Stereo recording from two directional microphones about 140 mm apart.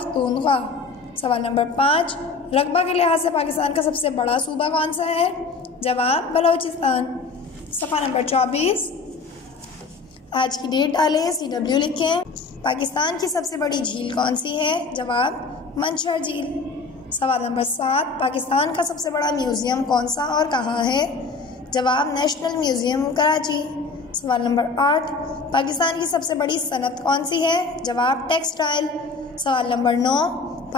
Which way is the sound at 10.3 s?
35° left (ahead or behind).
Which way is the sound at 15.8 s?
35° left (ahead or behind).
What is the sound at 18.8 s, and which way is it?
A woman's voice, 30° left (ahead or behind).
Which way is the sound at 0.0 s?
35° left (ahead or behind).